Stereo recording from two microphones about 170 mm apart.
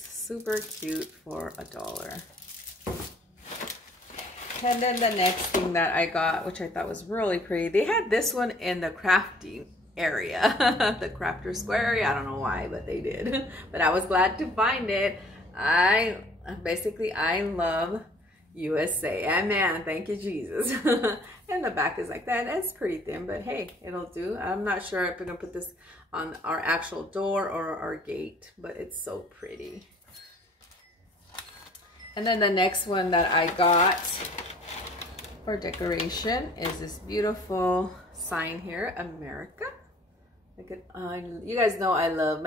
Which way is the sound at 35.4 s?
25° left (ahead or behind).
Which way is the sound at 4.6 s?
45° left (ahead or behind).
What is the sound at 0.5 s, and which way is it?
A woman's voice, 5° right (ahead or behind).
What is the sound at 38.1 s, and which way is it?
Speech, 10° right (ahead or behind).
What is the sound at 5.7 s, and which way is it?
A woman's voice, 10° left (ahead or behind).